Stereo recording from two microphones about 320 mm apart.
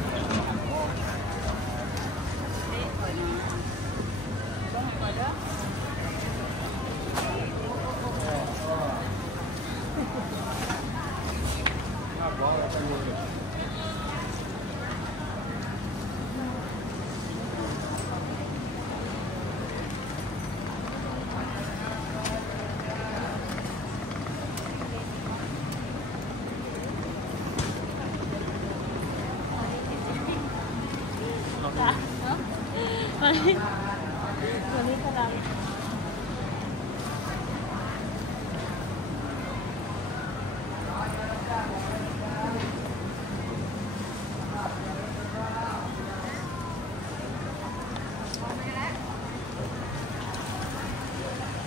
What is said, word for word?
Mali. Mali ka lang.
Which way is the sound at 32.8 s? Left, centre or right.
Centre.